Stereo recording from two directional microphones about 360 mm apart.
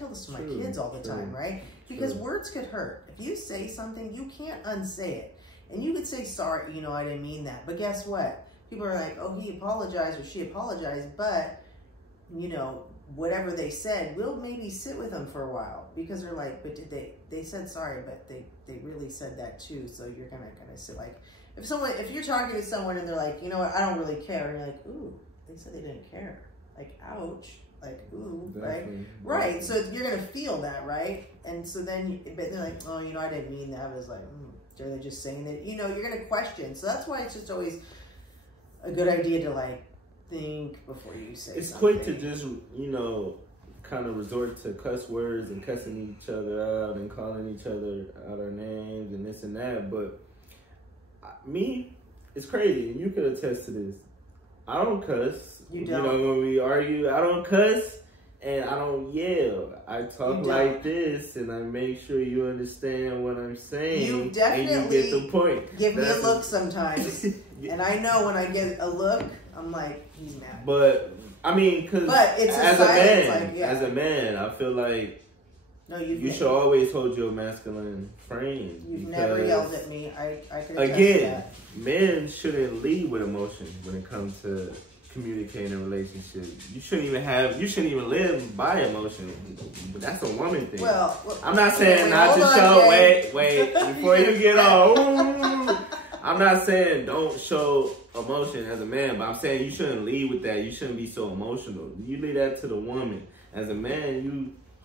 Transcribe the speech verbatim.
tell this to my true, kids all the true, time, right? Because true. words could hurt. If you say something, you can't unsay it. And you could say, sorry, you know, I didn't mean that. But guess what? People are like, oh, he apologized or she apologized. But, you know, whatever they said will maybe sit with them for a while. Because they're like, but did they, they said sorry, but they, they really said that too. So you're going to kind of sit like, if someone, if you're talking to someone and they're like, you know what, I don't really care. And you're like, ooh, they said they didn't care. Like, ouch. Like, ooh, Definitely. right? Right. So you're going to feel that, right? And so then, but they're like, oh, you know, I didn't mean that. I was like, mm, are they just saying that? You know, you're going to question. So that's why it's just always a good idea to, like, think before you say it's something. It's quick to just, you know, kind of resort to cuss words and cussing each other out and calling each other out our names and this and that. But me, it's crazy. And you could attest to this. I don't cuss. You don't. You know, when we argue, I don't cuss and I don't yell. I talk like this and I make sure you understand what I'm saying. You definitely and you get the point. Give That's me a look sometimes. And I know when I get a look, I'm like, he's mad. But, I mean, because as a man, like, yeah. as a man, I feel like no, you never. should always hold your masculine frame. You've never yelled at me. I, I can attest Again, to that. Men shouldn't lead with emotion when it comes to communicating in relationships. You shouldn't even have, you shouldn't even live by emotion. But that's a woman thing. Well, well I'm not saying wait, not to show, wait, wait, before you get on. I'm not saying don't show emotion as a man, but I'm saying you shouldn't lead with that. You shouldn't be so emotional. You leave that to the woman. As a man, you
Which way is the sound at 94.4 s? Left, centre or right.
Centre.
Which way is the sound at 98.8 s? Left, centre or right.
Centre.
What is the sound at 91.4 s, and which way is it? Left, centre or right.
Speech, centre.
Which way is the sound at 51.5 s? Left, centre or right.
Centre.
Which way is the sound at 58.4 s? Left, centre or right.
Centre.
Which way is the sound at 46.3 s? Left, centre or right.
Centre.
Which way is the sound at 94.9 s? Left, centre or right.
Centre.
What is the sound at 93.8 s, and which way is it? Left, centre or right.
Music, centre.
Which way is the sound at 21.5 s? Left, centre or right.
Centre.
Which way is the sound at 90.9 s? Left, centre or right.
Centre.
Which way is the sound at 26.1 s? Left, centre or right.
Centre.